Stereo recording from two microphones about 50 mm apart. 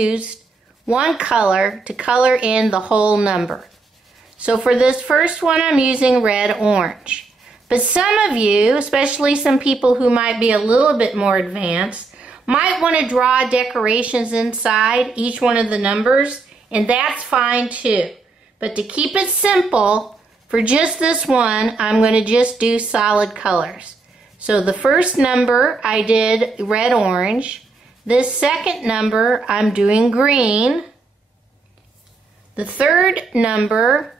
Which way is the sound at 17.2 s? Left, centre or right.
Right.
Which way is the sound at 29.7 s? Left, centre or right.
Centre.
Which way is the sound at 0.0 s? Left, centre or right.
Right.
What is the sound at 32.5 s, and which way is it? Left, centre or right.
A woman's voice, right.